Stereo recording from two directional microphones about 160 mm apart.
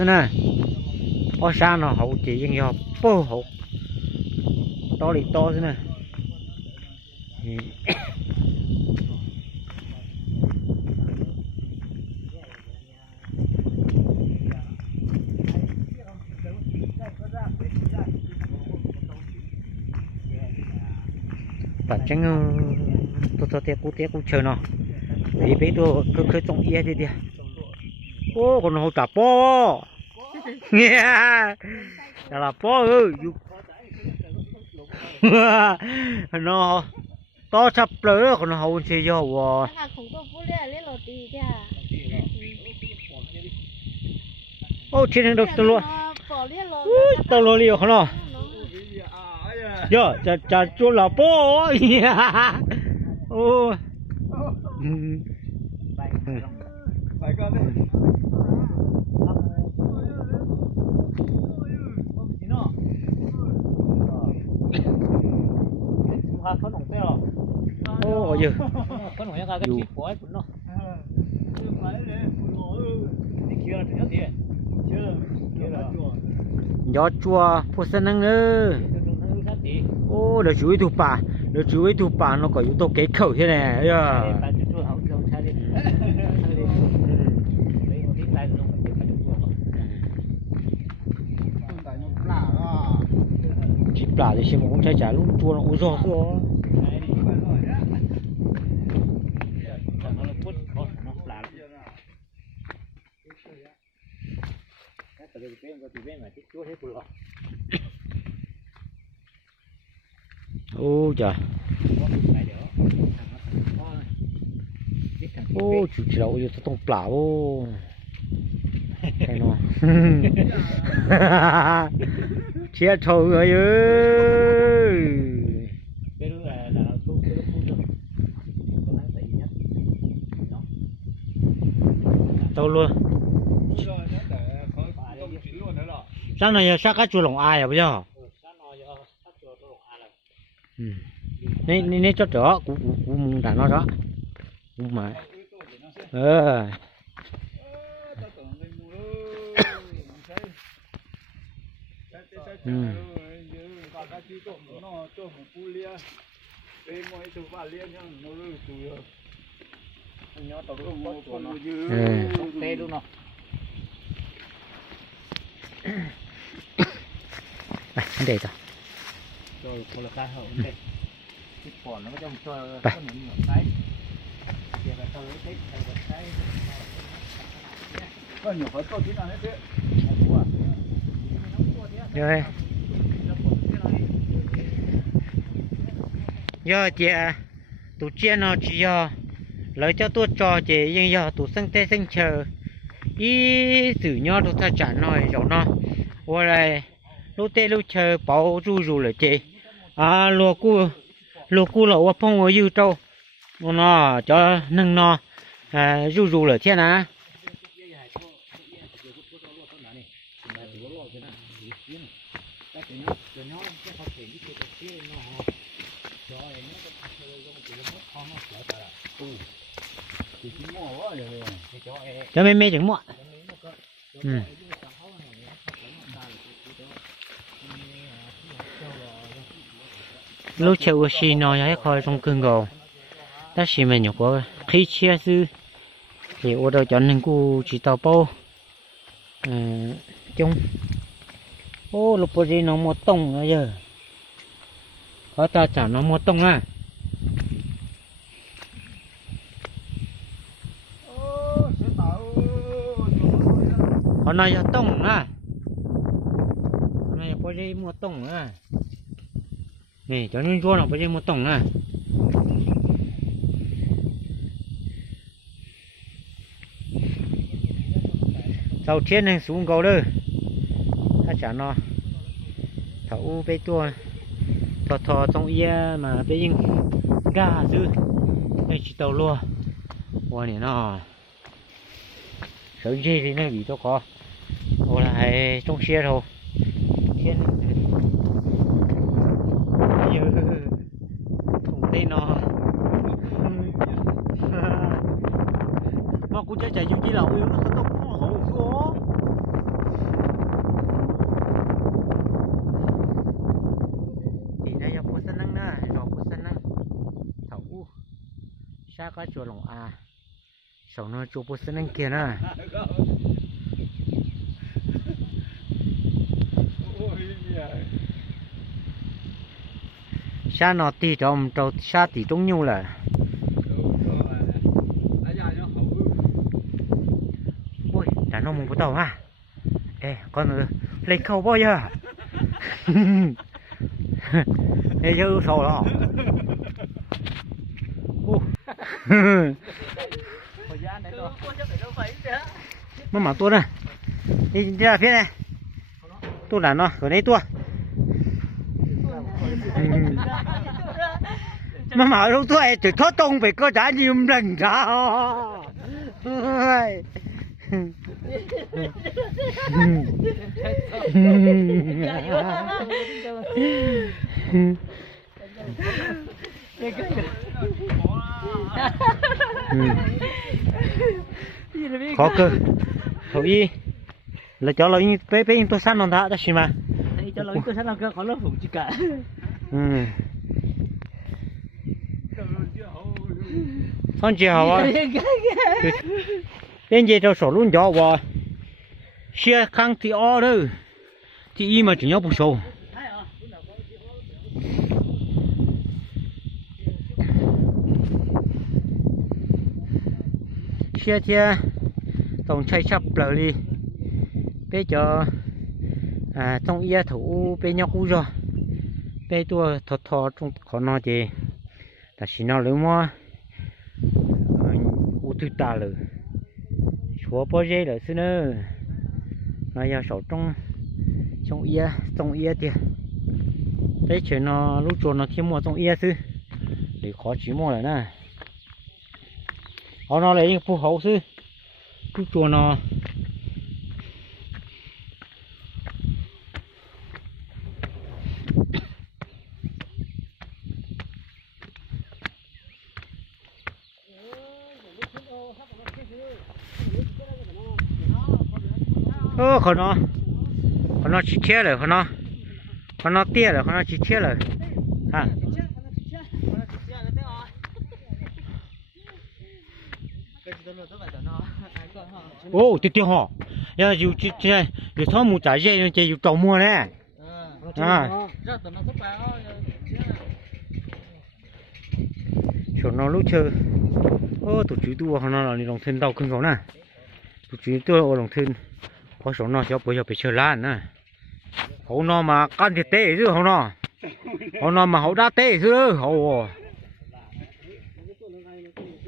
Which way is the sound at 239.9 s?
20° right (ahead or behind).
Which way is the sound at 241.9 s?
20° right (ahead or behind).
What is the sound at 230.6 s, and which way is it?
Speech, 30° right (ahead or behind).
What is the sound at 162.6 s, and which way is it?
Speech, 5° right (ahead or behind).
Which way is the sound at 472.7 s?
15° right (ahead or behind).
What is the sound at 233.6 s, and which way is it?
Speech, 35° right (ahead or behind).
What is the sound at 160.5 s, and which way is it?
Speech, 10° right (ahead or behind).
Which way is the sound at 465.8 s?
30° right (ahead or behind).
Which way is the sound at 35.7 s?
25° right (ahead or behind).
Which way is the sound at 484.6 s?
25° right (ahead or behind).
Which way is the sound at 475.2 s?
20° right (ahead or behind).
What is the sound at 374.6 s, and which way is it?
Speech, 15° right (ahead or behind).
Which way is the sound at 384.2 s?
5° right (ahead or behind).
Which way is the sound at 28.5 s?
10° right (ahead or behind).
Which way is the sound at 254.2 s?
25° right (ahead or behind).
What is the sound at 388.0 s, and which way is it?
A man's voice, 40° right (ahead or behind).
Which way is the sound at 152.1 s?
10° right (ahead or behind).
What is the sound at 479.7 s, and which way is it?
A man's voice, 5° right (ahead or behind).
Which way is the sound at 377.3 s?
15° right (ahead or behind).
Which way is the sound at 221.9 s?
40° right (ahead or behind).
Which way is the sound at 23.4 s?
15° right (ahead or behind).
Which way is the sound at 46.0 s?
60° left (ahead or behind).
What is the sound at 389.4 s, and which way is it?
A man's voice, 45° right (ahead or behind).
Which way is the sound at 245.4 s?
30° right (ahead or behind).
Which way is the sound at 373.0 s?
10° right (ahead or behind).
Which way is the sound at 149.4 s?
20° right (ahead or behind).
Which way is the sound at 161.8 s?
25° right (ahead or behind).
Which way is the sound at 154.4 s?
Centre (ahead or behind).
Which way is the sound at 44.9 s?
20° right (ahead or behind).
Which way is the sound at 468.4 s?
90° left.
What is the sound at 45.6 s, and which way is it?
Speech, 5° right (ahead or behind).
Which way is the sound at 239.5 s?
30° right (ahead or behind).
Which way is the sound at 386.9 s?
5° right (ahead or behind).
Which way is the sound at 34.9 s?
40° right (ahead or behind).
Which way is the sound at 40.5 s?
40° left (ahead or behind).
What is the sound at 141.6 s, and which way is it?
Speech, 35° right (ahead or behind).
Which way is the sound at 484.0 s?
65° right (ahead or behind).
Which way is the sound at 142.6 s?
25° right (ahead or behind).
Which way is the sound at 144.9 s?
30° right (ahead or behind).